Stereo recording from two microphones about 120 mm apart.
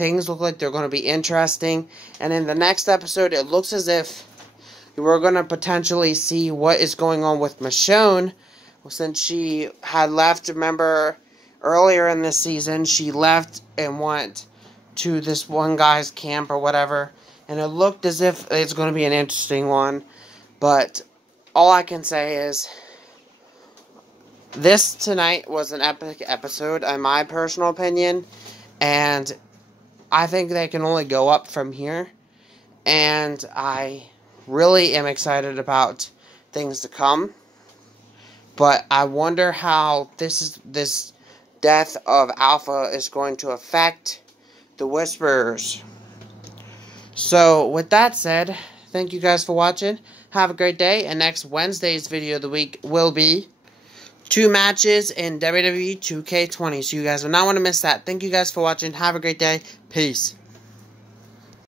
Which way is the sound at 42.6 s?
10° right (ahead or behind).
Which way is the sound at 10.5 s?
15° left (ahead or behind).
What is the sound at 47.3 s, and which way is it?
Speech, centre (ahead or behind).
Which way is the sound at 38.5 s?
Centre (ahead or behind).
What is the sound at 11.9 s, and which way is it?
Speech, 25° left (ahead or behind).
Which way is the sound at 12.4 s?
10° left (ahead or behind).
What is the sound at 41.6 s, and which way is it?
Speech, 25° left (ahead or behind).